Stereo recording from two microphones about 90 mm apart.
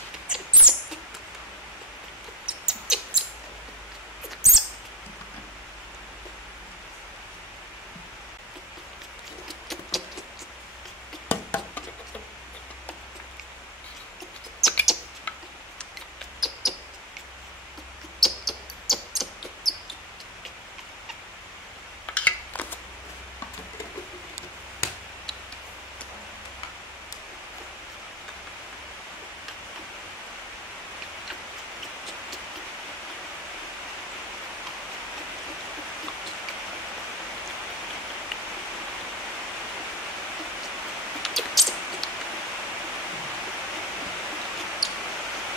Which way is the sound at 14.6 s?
Centre (ahead or behind).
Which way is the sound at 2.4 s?
10° right (ahead or behind).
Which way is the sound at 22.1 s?
15° left (ahead or behind).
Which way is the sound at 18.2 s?
Centre (ahead or behind).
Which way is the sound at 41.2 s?
Centre (ahead or behind).